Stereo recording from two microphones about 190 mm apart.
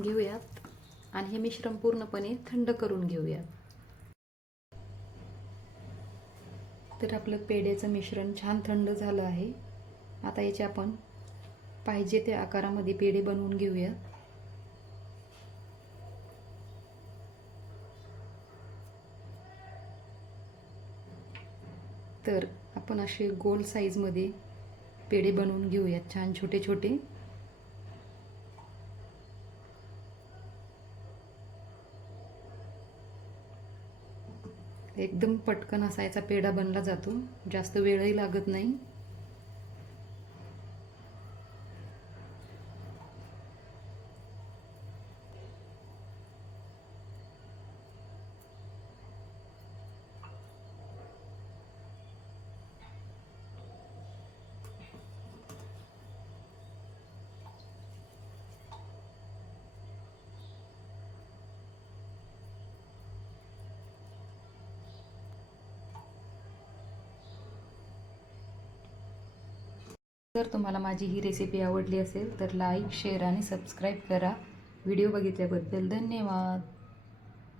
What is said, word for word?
घेऊयात आणि हे मिश्रण पूर्णपणे थंड करून घेऊयात. तर आपलं पेढ्याचं मिश्रण छान थंड झालं आहे. आता याचे आपण पाहिजे त्या आकारामध्ये पेढे बनवून घेऊया. तर आपण असे गोल साईजमध्ये पेढे बनवून घेऊयात, छान छोटे छोटे. एकदम पटकन असा याचा पेढा बनला जातो, जास्त वेळही लागत नाही. जर तुम्हाला माझी ही रेसिपी आवडली असेल तर लाईक, शेअर आणि सबस्क्राईब करा. व्हिडिओ बघितल्याबद्दल धन्यवाद.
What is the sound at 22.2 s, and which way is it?
A woman's voice, 45° right (ahead or behind).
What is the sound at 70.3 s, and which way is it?
Speech, 5° right (ahead or behind).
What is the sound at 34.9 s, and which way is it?
A woman's voice, 45° right (ahead or behind).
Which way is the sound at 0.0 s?
10° left (ahead or behind).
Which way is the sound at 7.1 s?
45° right (ahead or behind).